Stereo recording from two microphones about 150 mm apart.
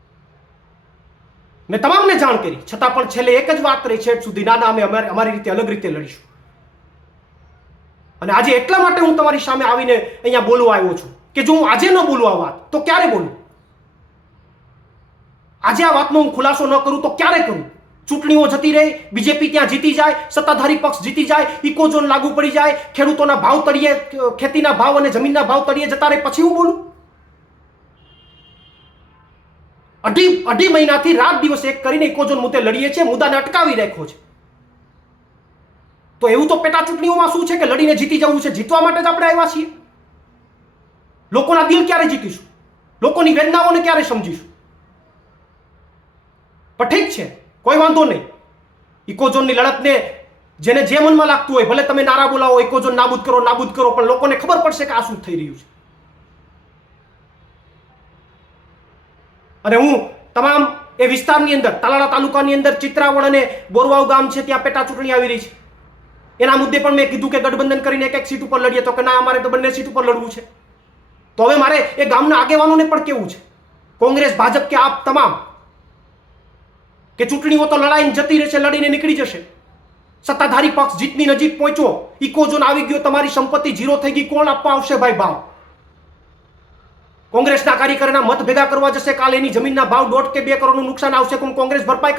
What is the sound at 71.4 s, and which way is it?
Speech, 5° right (ahead or behind).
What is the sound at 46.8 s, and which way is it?
Speech, 5° right (ahead or behind).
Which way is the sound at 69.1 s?
5° right (ahead or behind).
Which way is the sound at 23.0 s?
5° right (ahead or behind).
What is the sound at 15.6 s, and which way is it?
Speech, 5° right (ahead or behind).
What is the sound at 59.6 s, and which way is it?
Speech, 5° right (ahead or behind).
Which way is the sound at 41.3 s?
5° right (ahead or behind).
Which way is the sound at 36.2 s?
5° right (ahead or behind).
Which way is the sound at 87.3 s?
5° right (ahead or behind).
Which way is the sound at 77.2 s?
5° right (ahead or behind).